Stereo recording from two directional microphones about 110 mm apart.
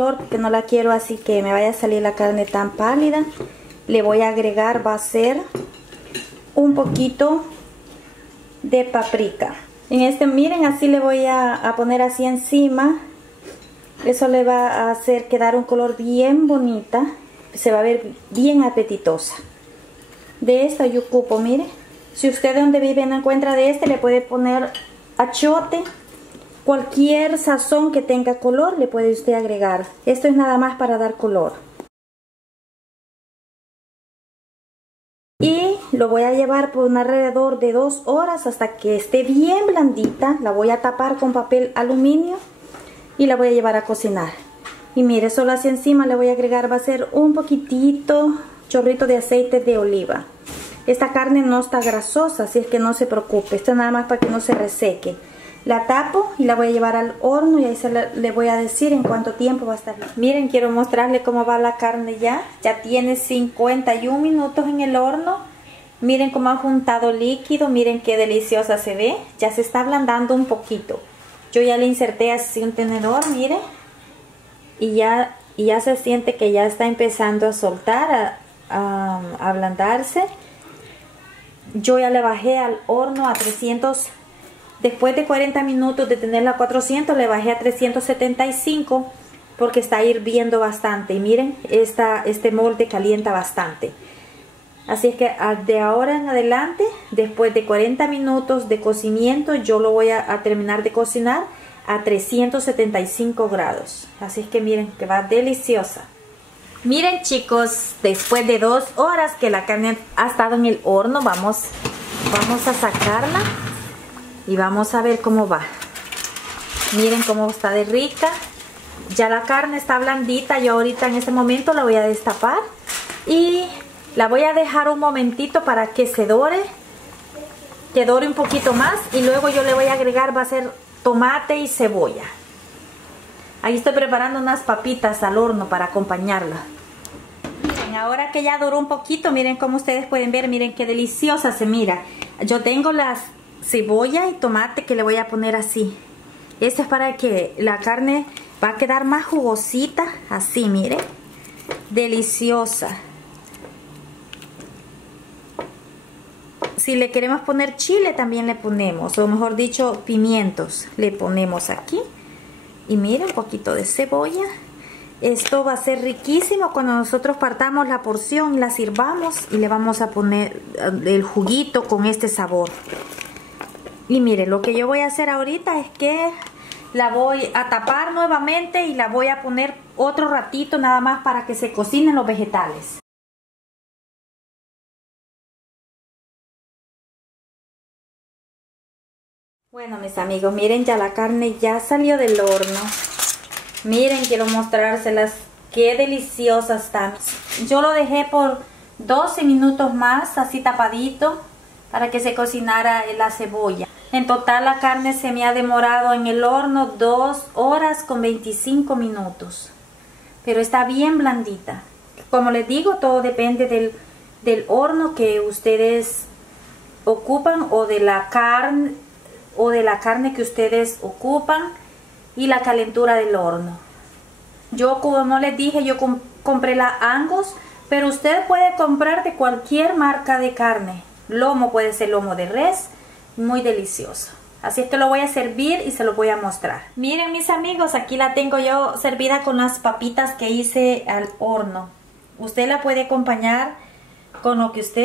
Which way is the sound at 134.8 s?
5° right (ahead or behind).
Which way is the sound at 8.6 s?
5° right (ahead or behind).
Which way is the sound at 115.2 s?
15° right (ahead or behind).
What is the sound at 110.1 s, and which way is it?
A woman's voice, 15° left (ahead or behind).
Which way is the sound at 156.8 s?
35° left (ahead or behind).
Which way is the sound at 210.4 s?
Centre (ahead or behind).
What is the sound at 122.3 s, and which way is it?
Speech, 15° right (ahead or behind).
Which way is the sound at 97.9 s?
5° right (ahead or behind).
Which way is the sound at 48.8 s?
15° right (ahead or behind).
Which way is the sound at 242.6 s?
45° right (ahead or behind).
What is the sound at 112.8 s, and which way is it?
Speech, 10° right (ahead or behind).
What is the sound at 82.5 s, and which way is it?
Speech, 35° right (ahead or behind).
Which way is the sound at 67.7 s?
5° left (ahead or behind).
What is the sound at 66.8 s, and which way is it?
A woman's voice, 10° right (ahead or behind).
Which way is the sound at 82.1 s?
15° right (ahead or behind).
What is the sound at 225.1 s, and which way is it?
A woman's voice, centre (ahead or behind).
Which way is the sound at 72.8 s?
40° right (ahead or behind).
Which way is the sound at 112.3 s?
Centre (ahead or behind).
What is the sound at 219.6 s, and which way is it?
A woman's voice, centre (ahead or behind).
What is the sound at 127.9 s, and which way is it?
Speech, 5° right (ahead or behind).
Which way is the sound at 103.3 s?
5° right (ahead or behind).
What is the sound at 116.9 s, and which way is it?
Speech, 10° left (ahead or behind).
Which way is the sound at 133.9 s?
20° right (ahead or behind).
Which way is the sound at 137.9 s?
40° left (ahead or behind).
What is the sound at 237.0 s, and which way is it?
A woman's voice, 55° right (ahead or behind).